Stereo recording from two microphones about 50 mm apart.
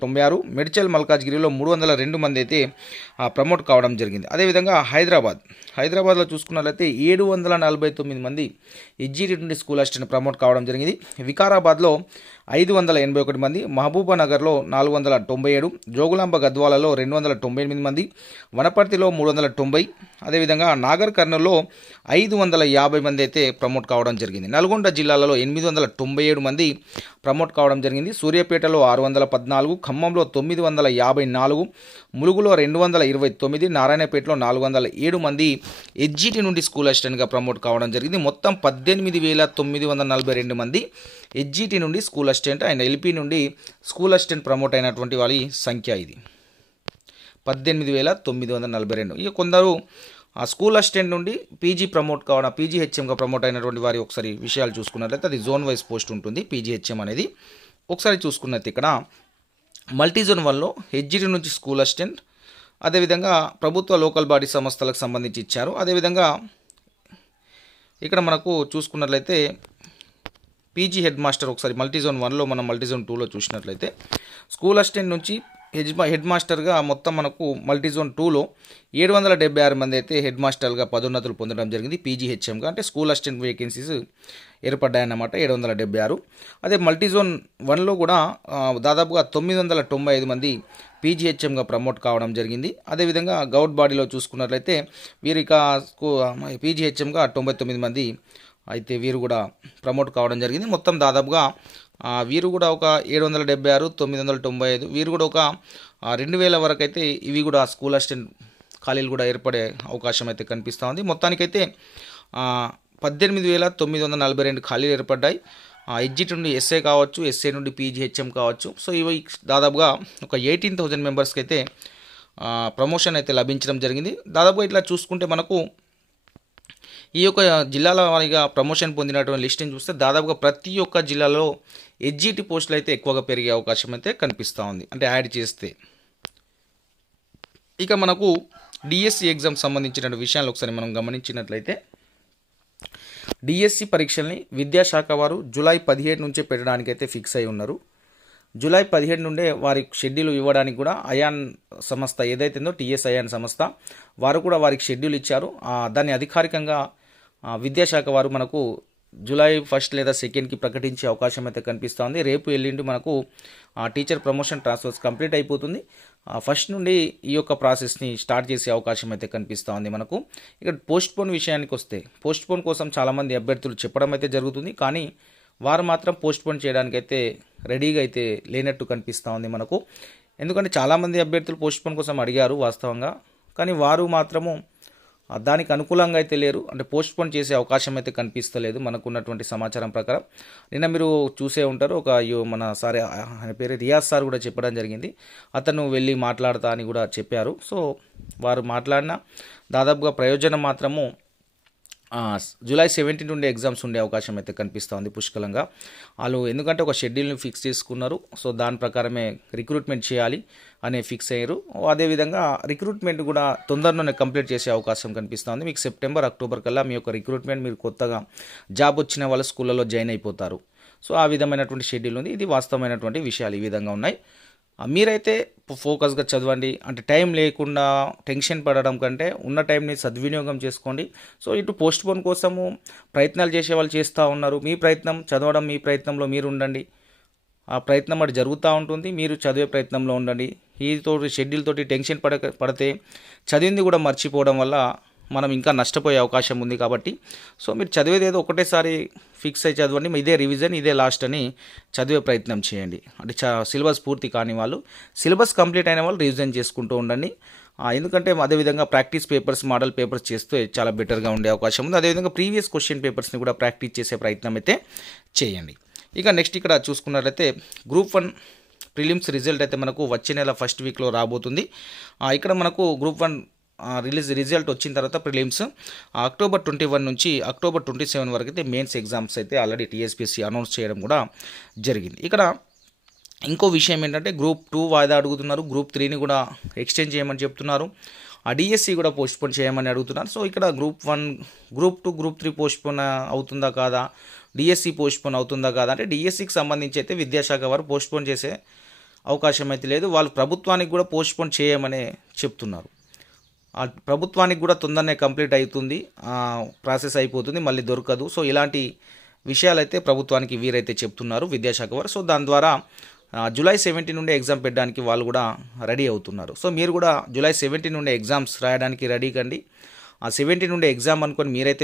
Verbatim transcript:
తొంభై ఆరు, మెడ్చల్ మల్కాజ్గిరిలో మూడు వందల రెండు మంది అయితే ప్రమోట్ కావడం జరిగింది. అదేవిధంగా హైదరాబాద్ హైదరాబాద్లో చూసుకున్నట్లయితే ఏడు వందల నలభై తొమ్మిది మంది హెచ్జిటి నుండి స్కూల్ అసిస్టెంట్ ప్రమోట్ కావడం జరిగింది. వికారాబాద్లో ఐదు వందల ఎనభై ఒకటి మంది, మహబూబానగర్లో నాలుగు వందల తొంభై ఏడు, జోగులాంబ గద్వాలలో రెండు వందల తొంభై ఎనిమిది మంది, వనపర్తిలో మూడు వందల తొంభై, అదేవిధంగా నాగర్ కర్నూల్లో ఐదు వందల యాభై మంది అయితే ప్రమోట్ కావడం జరిగింది. నల్గొండ జిల్లాలలో ఎనిమిది వందల తొంభై ఏడు మంది ప్రమోట్ కావడం జరిగింది. సూర్యాపేటలో ఆరు వందల పద్నాలుగు, ఖమ్మంలో తొమ్మిది వందల యాభై నాలుగు, ములుగులో రెండు వందల ఇరవై తొమ్మిది, నారాయణపేటలో నాలుగు వందల ఏడు మంది హెచ్జిటి నుండి స్కూల్ అసిస్టెంట్గా ప్రమోట్ కావడం జరిగింది. మొత్తం పద్దెనిమిది వేల తొమ్మిది వందల నలభై రెండు మంది హెచ్జిటి నుండి స్కూల్ అసిస్టెంట్ అండ్ ఎల్పి నుండి స్కూల్ అసిస్టెంట్ ప్రమోట్ అయినటువంటి వాళ్ళ సంఖ్య ఇది పద్దెనిమిది వేల తొమ్మిది వందల నలభై రెండు. ఇక కొందరు ఆ స్కూల్ అసిస్టెంట్ నుండి పీజీ ప్రమోట్ కావడం పీజీ హెచ్ఎంగా ప్రమోట్ అయినటువంటి వారి ఒకసారి విషయాలు చూసుకున్నట్లయితే అది జోన్ వైజ్ పోస్ట్ ఉంటుంది. పీజీ హెచ్ఎం అనేది ఒకసారి చూసుకున్నట్లయితే ఇక్కడ మల్టీ జోన్ వన్లో హెచ్జిటి నుంచి స్కూల్ అసిస్టెంట్, అదేవిధంగా ప్రభుత్వ లోకల్ బాడీ సంస్థలకు సంబంధించి ఇచ్చారు. అదేవిధంగా ఇక్కడ మనకు చూసుకున్నట్లయితే పీజీ హెడ్ మాస్టర్ ఒకసారి మల్టీ జోన్ వన్లో మనం మల్టీ జోన్ టూలో చూసినట్లయితే స్కూల్ అసిస్టెంట్ నుంచి హెడ్ హెడ్ మాస్టర్గా మొత్తం మనకు మల్టీ జోన్ టూలో ఏడు వందల డెబ్బై ఆరు మంది అయితే హెడ్ మాస్టర్గా పదోన్నతులు పొందడం జరిగింది. పీజీ హెచ్ఎంగా అంటే స్కూల్ అసిస్టెంట్ వేకెన్సీస్ ఏర్పడ్డాయన్నమాట ఏడు వందల డెబ్బై ఆరు. అదే మల్టీ జోన్ వన్లో కూడా దాదాపుగా తొమ్మిది వందల తొంభై ఐదు మంది పీజీ హెచ్ఎంగా ప్రమోట్ కావడం జరిగింది. అదేవిధంగా గౌడ్ బాడీలో చూసుకున్నట్లయితే వీరిక పీజీ హెచ్ఎంగా తొంభై తొమ్మిది మంది అయితే వీరు కూడా ప్రమోట్ కావడం జరిగింది. మొత్తం దాదాపుగా వీరు కూడా ఒక ఏడు వందల డెబ్బై ఆరు, తొమ్మిది వందల తొంభై ఐదు, వీరు కూడా ఒక రెండు వేల వరకు అయితే ఇవి కూడా స్కూల్ అసిస్టెంట్ ఖాళీలు కూడా ఏర్పడే అవకాశం అయితే కనిపిస్తూ ఉంది. మొత్తానికైతే పద్దెనిమిది వేల తొమ్మిది వందల నలభై రెండు ఖాళీలు ఏర్పడ్డాయి. హెచ్జిటి నుండి ఎస్ఏ కావచ్చు, ఎస్ఏ నుండి పీజీ హెచ్ఎం కావచ్చు. సో ఇవి దాదాపుగా ఒక ఎయిటీన్ థౌజండ్ మెంబర్స్కి అయితే ప్రమోషన్ అయితే లభించడం జరిగింది. దాదాపుగా ఇట్లా చూసుకుంటే మనకు ఈ యొక్క జిల్లాల వారిగా ప్రమోషన్ పొందినటువంటి లిస్ట్ని చూస్తే దాదాపుగా ప్రతి ఒక్క జిల్లాలో హెచ్జిటి పోస్టులు అయితే ఎక్కువగా పెరిగే అవకాశం అయితే కనిపిస్తూ ఉంది అంటే యాడ్ చేస్తే. ఇక మనకు డిఎస్సి ఎగ్జామ్ సంబంధించిన విషయాలు ఒకసారి మనం గమనించినట్లయితే డిఎస్సి పరీక్షల్ని విద్యాశాఖ వారు జూలై పదిహేడు నుంచే పెట్టడానికైతే ఫిక్స్ అయి ఉన్నారు. జూలై పదిహేడు నుండే వారి షెడ్యూల్ ఇవ్వడానికి కూడా అయాన్ సంస్థ ఏదైతుందో టీఎస్ అయాన్ సంస్థ వారు కూడా వారికి షెడ్యూల్ ఇచ్చారు. దాన్ని అధికారికంగా విద్యాశాఖ వారు మనకు జూలై ఫస్ట్ లేదా సెకండ్కి ప్రకటించే అవకాశం అయితే కనిపిస్తూ ఉంది. రేపు ఎల్లుండి మనకు టీచర్ ప్రమోషన్ ట్రాన్స్ఫర్స్ కంప్లీట్ అయిపోతుంది. ఫస్ట్ నుండి ఈ యొక్క ప్రాసెస్ని స్టార్ట్ చేసే అవకాశం అయితే కనిపిస్తూ ఉంది మనకు. ఇక పోస్ట్ పోన్ విషయానికి వస్తే పోస్ట్ పోన్ కోసం చాలామంది అభ్యర్థులు చెప్పడం అయితే జరుగుతుంది, కానీ వారు మాత్రం పోస్ట్ పోన్ చేయడానికైతే రెడీగా అయితే లేనట్టు కనిపిస్తూ ఉంది మనకు. ఎందుకంటే చాలామంది అభ్యర్థులు పోస్ట్పోన్ కోసం అడిగారు వాస్తవంగా, కానీ వారు మాత్రము దానికి అనుకూలంగా అయితే లేరు. అంటే పోస్ట్పోన్ చేసే అవకాశం అయితే కనిపిస్తలేదు మనకున్నటువంటి సమాచారం ప్రకారం. నిన్న మీరు చూసే ఉంటారు, ఒక మన సారీ ఆయన పేరు రియాజ్ సార్ కూడా చెప్పడం జరిగింది, అతను వెళ్ళి మాట్లాడతా అని కూడా చెప్పారు. సో వారు మాట్లాడిన దాదాపుగా ప్రయోజనం మాత్రము జూలై సెవెంటీన్ నుండి ఎగ్జామ్స్ ఉండే అవకాశం అయితే కనిపిస్తుంది పుష్కలంగా. వాళ్ళు ఎందుకంటే ఒక షెడ్యూల్ని ఫిక్స్ చేసుకున్నారు. సో దాని ప్రకారమే రిక్రూట్మెంట్ చేయాలి అనే ఫిక్స్ అయ్యారు. అదేవిధంగా రిక్రూట్మెంట్ కూడా తొందరలోనే కంప్లీట్ చేసే అవకాశం కనిపిస్తుంది. మీకు సెప్టెంబర్ అక్టోబర్ కల్లా మీ యొక్క రిక్రూట్మెంట్, మీరు కొత్తగా జాబ్ వచ్చిన వాళ్ళ స్కూళ్ళలో జాయిన్ అయిపోతారు. సో ఆ విధమైనటువంటి షెడ్యూల్ ఉంది. ఇది వాస్తవమైనటువంటి విషయాలు ఈ విధంగా ఉన్నాయి. మీరైతే ఫోకస్గా చదవండి. అంటే టైం లేకుండా టెన్షన్ పడడం కంటే ఉన్న టైంని సద్వినియోగం చేసుకోండి. సో ఇటు పోస్ట్ పోన్ కోసము ప్రయత్నాలు చేసే వాళ్ళు చేస్తూ ఉన్నారు. మీ ప్రయత్నం చదవడం, మీ ప్రయత్నంలో మీరు ఉండండి. ఆ ప్రయత్నం అటు జరుగుతూ ఉంటుంది, మీరు చదివే ప్రయత్నంలో ఉండండి. ఈ తోటి షెడ్యూల్ తోటి టెన్షన్ పడ పడితే చదివింది కూడా మర్చిపోవడం వల్ల మనం ఇంకా నష్టపోయే అవకాశం ఉంది. కాబట్టి సో మీరు చదివేది ఏదో ఒకటేసారి ఫిక్స్ అయ్యి చదవండి. ఇదే రివిజన్, ఇదే లాస్ట్ అని చదివే ప్రయత్నం చేయండి. అంటే చ సిలబస్ పూర్తి కాని వాళ్ళు, సిలబస్ కంప్లీట్ అయిన వాళ్ళు రివిజన్ చేసుకుంటూ ఉండండి. ఎందుకంటే అదేవిధంగా ప్రాక్టీస్ పేపర్స్, మోడల్ పేపర్స్ చేస్తే చాలా బెటర్గా ఉండే అవకాశం ఉంది. అదేవిధంగా ప్రీవియస్ క్వశ్చన్ పేపర్స్ని కూడా ప్రాక్టీస్ చేసే ప్రయత్నం అయితే చేయండి. ఇక నెక్స్ట్ ఇక్కడ చూసుకున్నట్లయితే గ్రూప్ వన్ ప్రిలిమ్స్ రిజల్ట్ అయితే మనకు వచ్చే నెల ఫస్ట్ వీక్లో రాబోతుంది. ఇక్కడ మనకు గ్రూప్ వన్ రిలీజ్ రిజల్ట్ వచ్చిన తర్వాత ప్రిలిమ్స్ అక్టోబర్ ట్వంటీ వన్ నుంచి అక్టోబర్ ట్వంటీ సెవెన్ వరకు అయితే మెయిన్స్ ఎగ్జామ్స్ అయితే ఆల్రెడీ టీఎస్పీఎస్సీ అనౌన్స్ చేయడం కూడా జరిగింది. ఇక్కడ ఇంకో విషయం ఏంటంటే గ్రూప్ టూ వాయిదా అడుగుతున్నారు, గ్రూప్ త్రీని కూడా ఎక్స్టెండ్ చేయమని చెప్తున్నారు, ఆ డిఎస్సి కూడా పోస్ట్పోన్ చేయమని అడుగుతున్నారు. సో ఇక్కడ group one, group two, group three postpone అవుతుందా కాదా, డిఎస్సి పోస్ట్పోన్ అవుతుందా కాదా అంటే డిఎస్సికి సంబంధించి అయితే విద్యాశాఖ వారు పోస్ట్పోన్ చేసే అవకాశం అయితే లేదు. వాళ్ళు ప్రభుత్వానికి కూడా పోస్ట్పోన్ చేయమని చెప్తున్నారు. ప్రభుత్వానికి కూడా తొందరనే కంప్లీట్ అవుతుంది, ప్రాసెస్ అయిపోతుంది, మళ్ళీ దొరకదు. సో ఇలాంటి విషయాలైతే ప్రభుత్వానికి వీరైతే చెప్తున్నారు విద్యాశాఖ వారు. సో దాని ద్వారా జూలై సెవెంటీన్ నుండి ఎగ్జామ్ పెట్టడానికి వాళ్ళు కూడా రెడీ అవుతున్నారు. సో మీరు కూడా జూలై సెవెంటీన్ నుండి ఎగ్జామ్స్ రాయడానికి రెడీ కండి. ఆ సెవెంటీన్ నుండి ఎగ్జామ్ అనుకొని మీరైతే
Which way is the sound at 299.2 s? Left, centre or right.
Left.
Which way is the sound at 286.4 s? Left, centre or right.
Left.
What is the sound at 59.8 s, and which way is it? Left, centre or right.
Speech, left.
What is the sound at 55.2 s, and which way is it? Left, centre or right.
Speech, centre.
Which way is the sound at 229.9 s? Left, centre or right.
Left.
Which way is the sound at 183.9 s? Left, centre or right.
Left.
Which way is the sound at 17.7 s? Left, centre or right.
Left.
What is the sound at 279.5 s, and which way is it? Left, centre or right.
Speech, left.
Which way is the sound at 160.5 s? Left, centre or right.
Left.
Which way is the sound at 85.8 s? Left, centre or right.
Left.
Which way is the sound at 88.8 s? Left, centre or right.
Centre.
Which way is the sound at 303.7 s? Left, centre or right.
Left.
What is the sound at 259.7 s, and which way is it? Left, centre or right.
Speech, left.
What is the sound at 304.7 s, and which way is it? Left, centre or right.
Speech, left.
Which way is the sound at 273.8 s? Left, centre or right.
Left.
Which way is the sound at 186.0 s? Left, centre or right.
Left.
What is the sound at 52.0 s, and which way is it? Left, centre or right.
Speech, left.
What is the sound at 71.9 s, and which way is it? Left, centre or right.
A man's voice, centre.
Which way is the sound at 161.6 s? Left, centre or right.
Left.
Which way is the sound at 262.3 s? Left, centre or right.
Left.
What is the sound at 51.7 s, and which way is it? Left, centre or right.
Speech, left.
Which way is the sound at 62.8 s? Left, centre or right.
Left.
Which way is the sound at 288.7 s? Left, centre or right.
Left.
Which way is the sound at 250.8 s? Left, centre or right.
Left.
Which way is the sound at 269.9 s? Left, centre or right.
Left.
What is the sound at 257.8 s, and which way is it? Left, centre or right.
A man's voice, left.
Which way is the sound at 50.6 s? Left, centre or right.
Left.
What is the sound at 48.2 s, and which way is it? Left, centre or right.
Speech, left.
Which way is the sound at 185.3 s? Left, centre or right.
Left.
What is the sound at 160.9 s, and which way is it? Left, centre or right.
Speech, left.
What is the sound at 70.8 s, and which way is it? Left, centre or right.
Speech, left.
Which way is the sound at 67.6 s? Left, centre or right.
Left.